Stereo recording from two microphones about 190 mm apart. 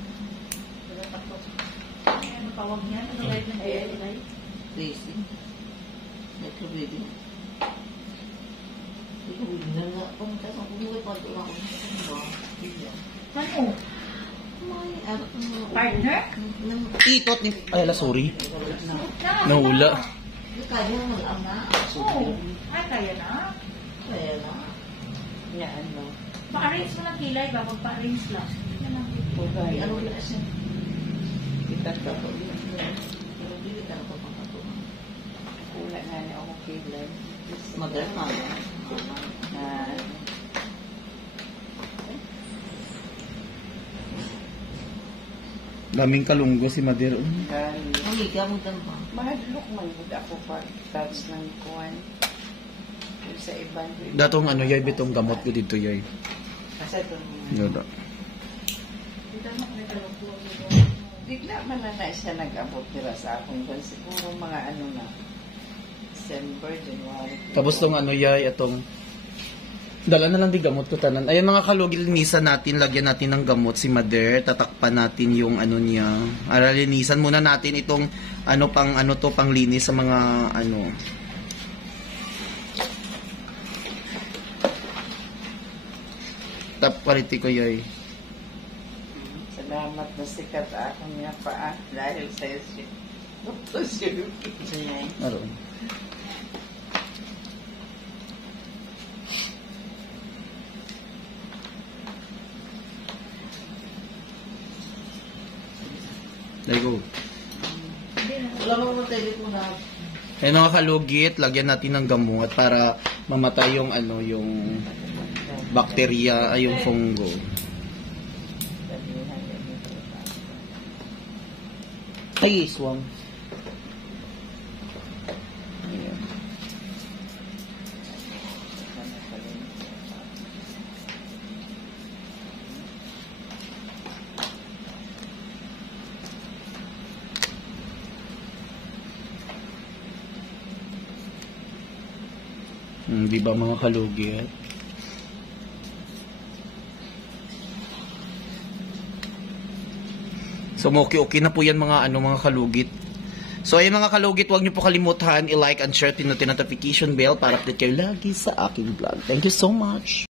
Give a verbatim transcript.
Ano tawag niya? Ano live ng air? Tracy. Nagka-video. Ito, hindi na. Pumunta sa kumuhay pa ito lang. Ano? Partner? Itot ni... Ay, ala, sorry. Nahula. Kaya mo lang na. Oo. Ay, kaya na. Kaya na. Yan, no. Pa-arrange mo ng kilay ba? Pag-pa-arrange lang. Yan lang. Okay. Ano na siya? Itat ka po. Pero hindi ka na po pangkatunan. Wala nga niya ako kilay. Madrama. Na... Daming kalunggo si Mader. Maliga mo dyan ba? Mahadlok man ako pag-touch ng kuwan. Sa iban. Datong ano yay, bitong gamot ko dito yay. Asa ito? Dada. Bigla man na na siya nag-abot nila sa akong kung siguro mga ano na December, January. Tapos tong ano yay, atong dala na lang di gamot ko tanan. Ayan mga kalugilinisan natin, lagyan natin ng gamot si Mader. Tatakpan natin yung ano niya. Aralinisan muna natin itong ano pang ano to panglinis sa mga ano. Tap pariti ko yoy. Salamat na sikat akong nga paa dahil sa iyo. Doktor siya. Aron. There you go. Ayan mga kalugit, lagyan natin ng gamot para mamatay yung ano, yung bakterya ay yung fungo. Ay, iswang. Ayan. Hmm, di ba mga kalugit? So, okay-okay na po yan mga ano mga kalugit. So, ayun mga kalugit, huwag niyo po kalimutan i-like and share, pinutin ang notification bell para update kayo lagi sa aking vlog. Thank you so much!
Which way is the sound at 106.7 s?
60° left (ahead or behind).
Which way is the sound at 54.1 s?
60° left (ahead or behind).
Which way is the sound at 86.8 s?
55° left (ahead or behind).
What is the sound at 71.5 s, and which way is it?
A man's voice, 30° left (ahead or behind).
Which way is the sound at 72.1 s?
60° left (ahead or behind).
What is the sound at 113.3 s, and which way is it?
Speech, 40° left (ahead or behind).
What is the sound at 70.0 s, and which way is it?
A man's voice, 40° left (ahead or behind).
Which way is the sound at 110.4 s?
50° left (ahead or behind).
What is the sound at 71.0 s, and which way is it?
Speech, 20° left (ahead or behind).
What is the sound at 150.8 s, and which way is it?
A man's voice, 60° left (ahead or behind).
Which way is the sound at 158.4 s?
30° left (ahead or behind).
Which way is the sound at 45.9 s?
45° left (ahead or behind).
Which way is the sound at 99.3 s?
25° left (ahead or behind).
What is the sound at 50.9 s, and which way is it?
Speech, centre (ahead or behind).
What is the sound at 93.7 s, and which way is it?
Speech, centre (ahead or behind).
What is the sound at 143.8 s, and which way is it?
Speech, 40° left (ahead or behind).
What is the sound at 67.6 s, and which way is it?
A man's voice, 40° left (ahead or behind).